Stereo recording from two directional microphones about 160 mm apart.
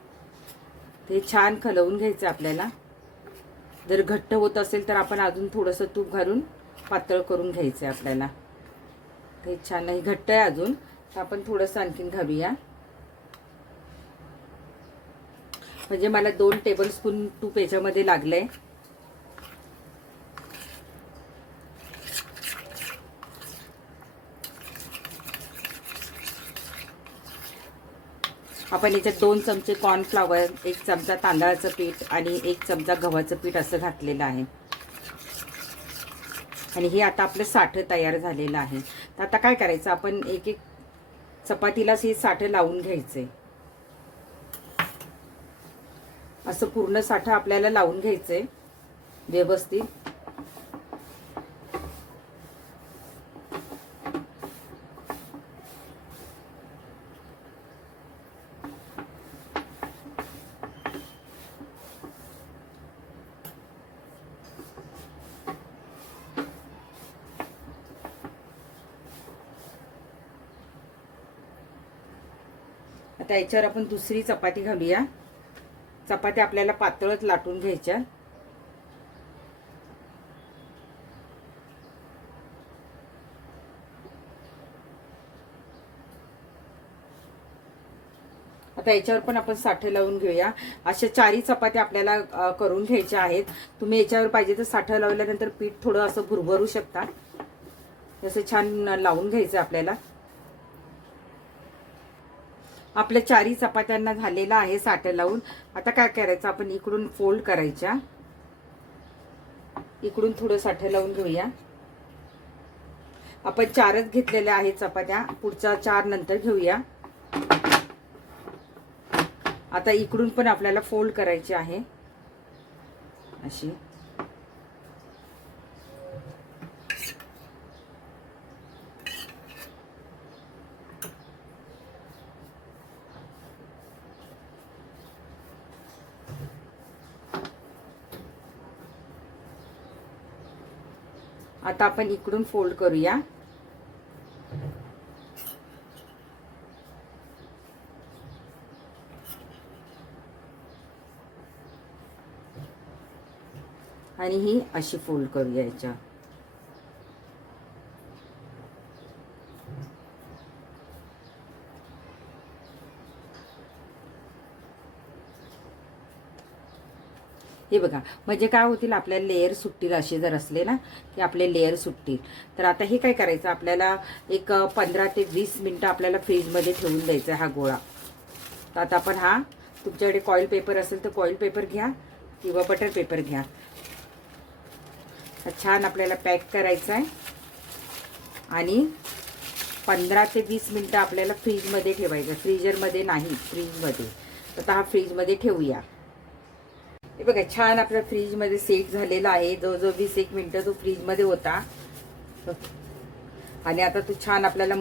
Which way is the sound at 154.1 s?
25° left (ahead or behind).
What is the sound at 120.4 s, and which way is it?
A woman's voice, 40° left (ahead or behind).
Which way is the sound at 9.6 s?
35° left (ahead or behind).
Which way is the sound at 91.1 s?
35° left (ahead or behind).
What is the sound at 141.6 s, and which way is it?
A woman's voice, 25° left (ahead or behind).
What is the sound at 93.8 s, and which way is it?
A woman's voice, 30° left (ahead or behind).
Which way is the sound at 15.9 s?
35° left (ahead or behind).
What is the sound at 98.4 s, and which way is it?
A woman's voice, 30° left (ahead or behind).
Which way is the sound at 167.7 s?
35° left (ahead or behind).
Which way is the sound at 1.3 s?
35° left (ahead or behind).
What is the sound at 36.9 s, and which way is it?
Speech, 35° left (ahead or behind).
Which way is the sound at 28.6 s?
35° left (ahead or behind).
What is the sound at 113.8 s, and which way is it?
A woman's voice, 35° left (ahead or behind).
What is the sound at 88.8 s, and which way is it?
Speech, 35° left (ahead or behind).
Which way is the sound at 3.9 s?
30° left (ahead or behind).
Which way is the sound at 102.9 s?
30° left (ahead or behind).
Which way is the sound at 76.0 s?
50° left (ahead or behind).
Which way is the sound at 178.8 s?
30° left (ahead or behind).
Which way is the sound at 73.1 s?
55° left (ahead or behind).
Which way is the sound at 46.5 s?
25° left (ahead or behind).